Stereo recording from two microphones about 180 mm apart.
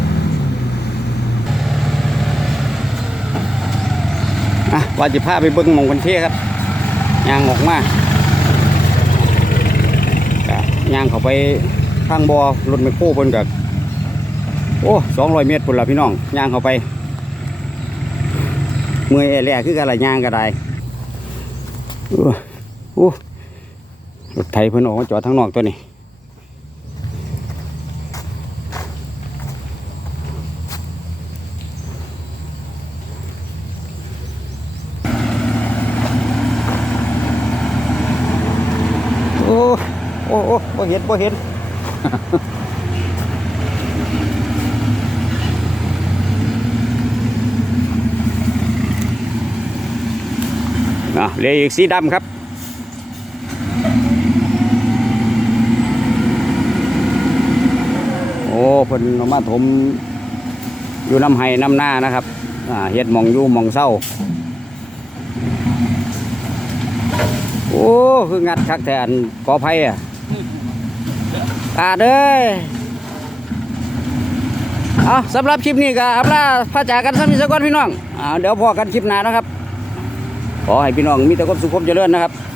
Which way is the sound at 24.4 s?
10° left (ahead or behind).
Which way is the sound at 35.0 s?
Centre (ahead or behind).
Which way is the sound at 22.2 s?
10° left (ahead or behind).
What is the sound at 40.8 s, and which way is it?
Speech, 15° left (ahead or behind).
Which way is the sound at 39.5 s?
20° left (ahead or behind).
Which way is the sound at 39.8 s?
Centre (ahead or behind).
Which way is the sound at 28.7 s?
15° left (ahead or behind).